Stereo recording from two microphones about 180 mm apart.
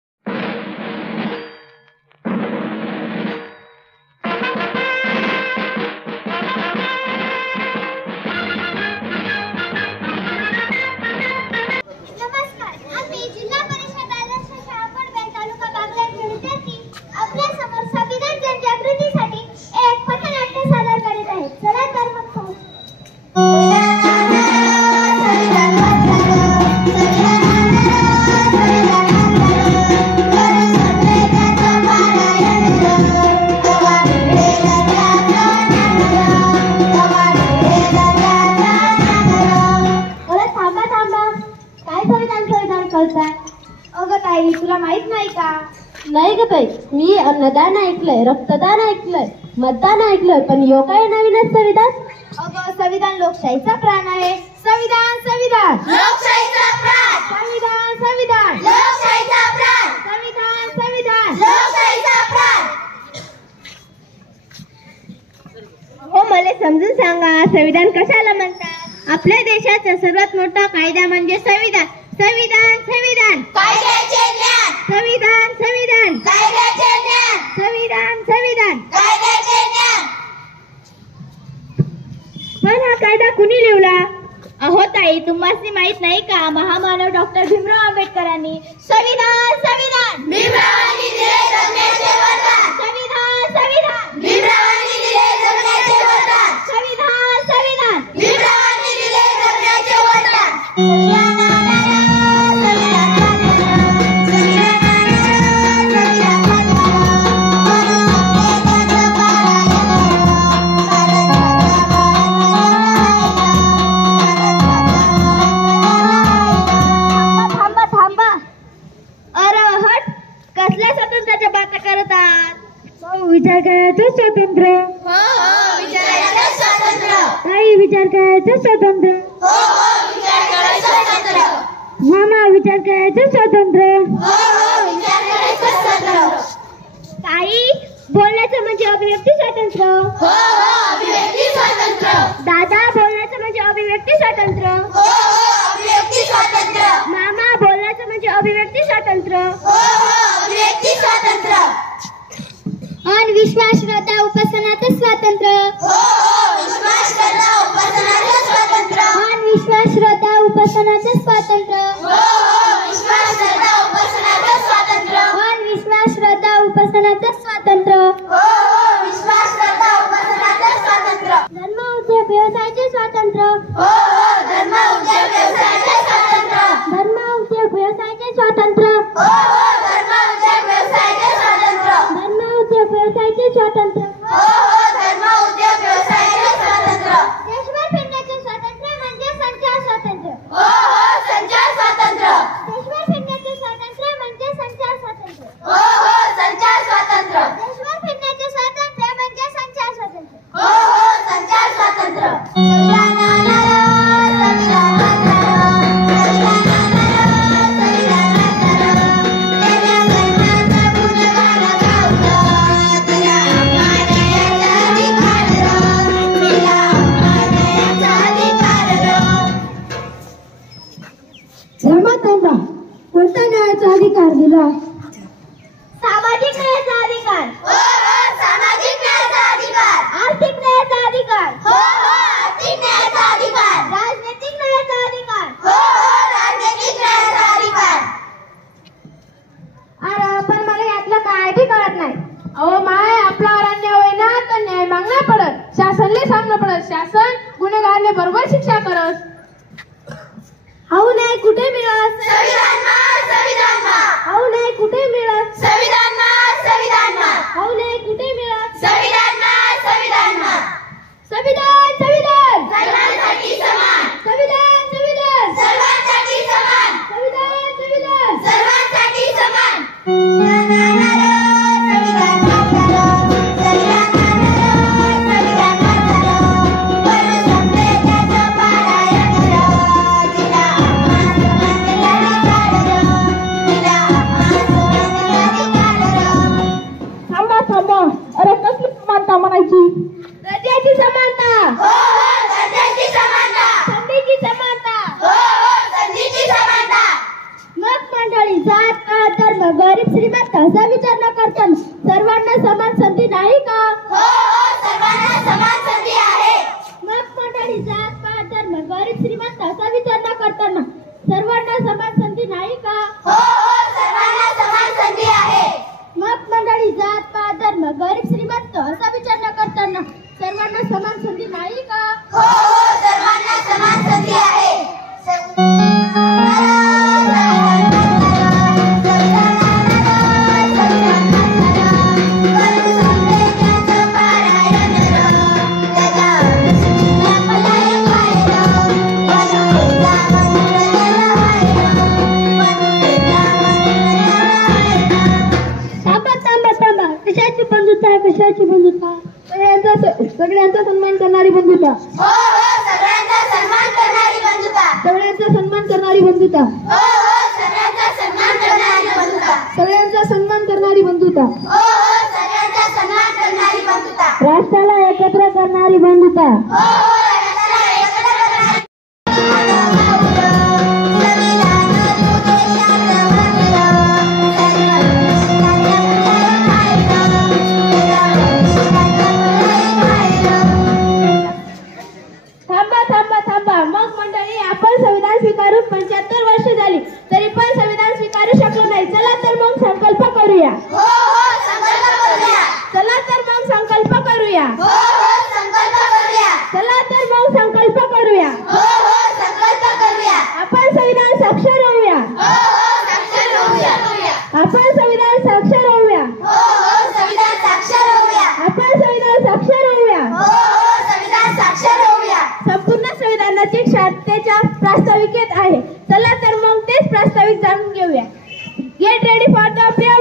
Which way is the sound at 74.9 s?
70° right (ahead or behind).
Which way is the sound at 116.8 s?
10° right (ahead or behind).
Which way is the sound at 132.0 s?
60° right (ahead or behind).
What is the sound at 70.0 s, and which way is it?
A woman's voice, 65° right (ahead or behind).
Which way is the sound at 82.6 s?
60° right (ahead or behind).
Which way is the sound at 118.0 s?
35° right (ahead or behind).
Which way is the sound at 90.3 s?
75° right (ahead or behind).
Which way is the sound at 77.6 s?
60° right (ahead or behind).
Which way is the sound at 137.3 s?
60° right (ahead or behind).